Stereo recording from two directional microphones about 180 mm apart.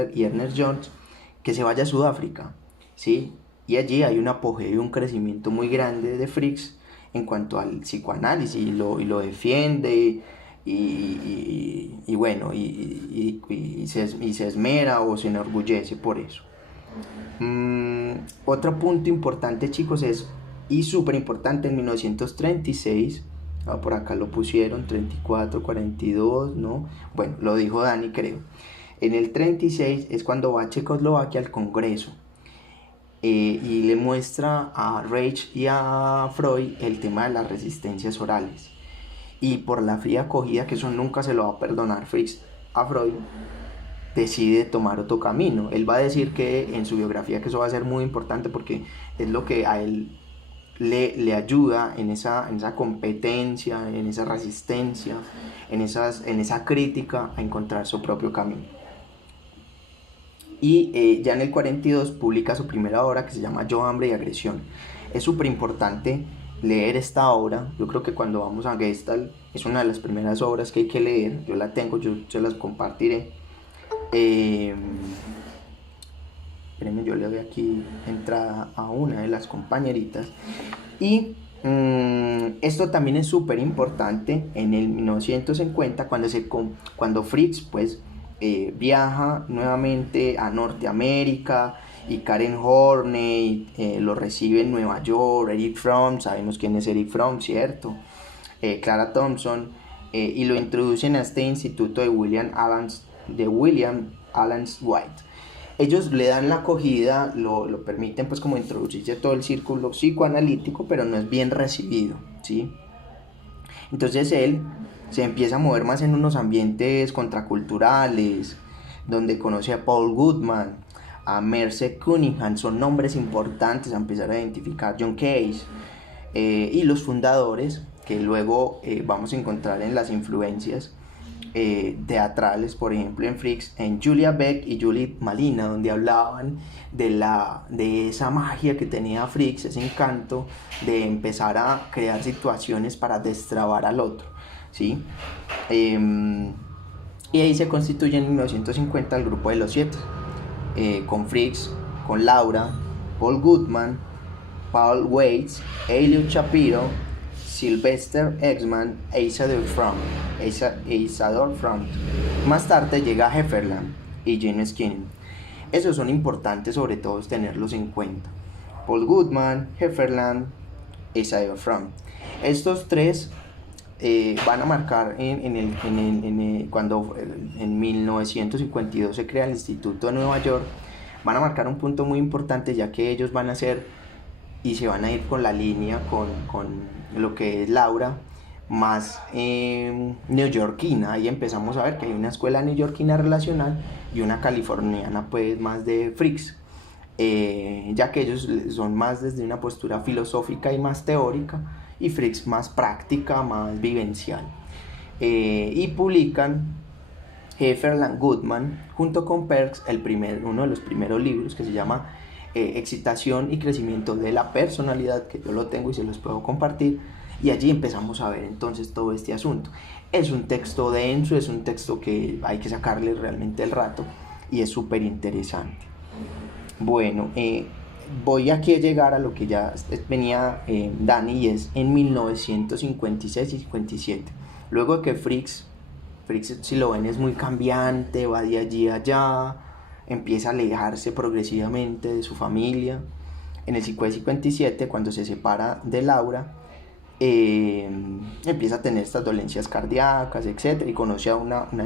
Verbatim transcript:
y Ernest Jones, que se vaya a Sudáfrica, ¿sí? Y allí hay un apogeo y un crecimiento muy grande de Fricks en cuanto al psicoanálisis, y lo, y lo defiende, y, y, y, y bueno, y, y, y, y, se, y se esmera o se enorgullece por eso. Mm, otro punto importante, chicos, es, y súper importante, en mil novecientos treinta y seis, ah, por acá lo pusieron, treinta y cuatro, cuarenta y dos, ¿no? Bueno, lo dijo Dani, creo. En el treinta y seis es cuando va a Checoslovaquia al Congreso, eh, y le muestra a Reich y a Freud el tema de las resistencias orales. Y por la fría acogida, que eso nunca se lo va a perdonar Fricks a Freud, decide tomar otro camino. Él va a decir que en su biografía que eso va a ser muy importante, porque es lo que a él le, le ayuda en esa, en esa competencia, en esa resistencia, en, esas, en esa crítica a encontrar su propio camino. Y eh, ya en el cuarenta y dos publica su primera obra, que se llama Yo, hambre y agresión. Es súper importante leer esta obra. Yo creo que cuando vamos a Gestalt es una de las primeras obras que hay que leer. Yo la tengo, yo se las compartiré. Eh, espérenme, yo le doy aquí entrada a una de las compañeritas. Y mmm, esto también es súper importante en el mil novecientos cincuenta, cuando, se, cuando Fricks pues, eh, viaja nuevamente a Norteamérica, y Karen Horney eh, lo recibe en Nueva York. Erich Fromm, sabemos quién es Erich Fromm, ¿cierto? Eh, Clara Thompson, eh, y lo introducen a este instituto de William Allen, de William Allen White. Ellos le dan la acogida, lo, lo permiten pues como introducirse a todo el círculo psicoanalítico, pero no es bien recibido, ¿sí? Entonces él se empieza a mover más en unos ambientes contraculturales, donde conoce a Paul Goodman, a Merce Cunningham, son nombres importantes a empezar a identificar, John Case, eh, y los fundadores, que luego eh, vamos a encontrar en las influencias eh, teatrales, por ejemplo en Fricks, en Julia Beck y Judith Malina, donde hablaban de, la, de esa magia que tenía Fricks, ese encanto de empezar a crear situaciones para destrabar al otro, ¿sí? Eh, y ahí se constituye en mil novecientos cincuenta el grupo de los siete. Eh, con Fricks, con Laura, Paul Goodman, Paul Waits, Elliot Shapiro, Sylvester Exman e Isadore Front, Isadore Front. Más tarde llega Hefferland y James Skinner. Esos son importantes, sobre todo tenerlos en cuenta. Paul Goodman, Hefferland, Isadore Front. Estos tres eh, van a marcar en, en el, en el, en el, cuando en mil novecientos cincuenta y dos se crea el Instituto de Nueva York. Van a marcar un punto muy importante, ya que ellos van a ser y se van a ir con la línea con, con lo que es Laura más eh, neoyorquina. Ahí empezamos a ver que hay una escuela neoyorquina relacional y una californiana pues más de Fricks, eh, ya que ellos son más desde una postura filosófica y más teórica, y Fricks más práctica, más vivencial. Eh, y publican Hefferland Goodman junto con Perks el primer, uno de los primeros libros, que se llama eh, Excitación y Crecimiento de la Personalidad, que yo lo tengo y se los puedo compartir. Y allí empezamos a ver entonces todo este asunto. Es un texto denso, es un texto que hay que sacarle realmente el rato y es súper interesante. Bueno, eh, voy aquí a llegar a lo que ya venía eh, Dani, y es en mil novecientos cincuenta y seis y cincuenta y siete. Luego de que Fricks, Fricks si lo ven es muy cambiante, va de allí a allá, empieza a alejarse progresivamente de su familia. En el cincuenta y siete, cuando se separa de Laura, Eh, empieza a tener estas dolencias cardíacas, etcétera, y conoce a una, una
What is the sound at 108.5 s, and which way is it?
Speech, 40° left (ahead or behind).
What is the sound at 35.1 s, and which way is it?
Speech, 45° left (ahead or behind).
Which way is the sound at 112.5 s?
45° left (ahead or behind).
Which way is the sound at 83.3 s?
35° left (ahead or behind).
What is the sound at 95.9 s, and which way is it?
Speech, 35° left (ahead or behind).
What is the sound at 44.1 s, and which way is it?
Speech, 45° left (ahead or behind).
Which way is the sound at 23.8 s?
45° left (ahead or behind).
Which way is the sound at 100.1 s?
50° left (ahead or behind).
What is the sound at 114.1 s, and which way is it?
Speech, 50° left (ahead or behind).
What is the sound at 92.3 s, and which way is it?
Speech, 50° left (ahead or behind).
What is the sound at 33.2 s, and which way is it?
Speech, 50° left (ahead or behind).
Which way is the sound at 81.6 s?
50° left (ahead or behind).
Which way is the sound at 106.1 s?
50° left (ahead or behind).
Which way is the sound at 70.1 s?
35° left (ahead or behind).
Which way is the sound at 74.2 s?
50° left (ahead or behind).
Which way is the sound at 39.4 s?
45° left (ahead or behind).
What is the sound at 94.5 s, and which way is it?
Speech, 50° left (ahead or behind).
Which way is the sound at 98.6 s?
50° left (ahead or behind).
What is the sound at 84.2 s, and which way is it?
Speech, 55° left (ahead or behind).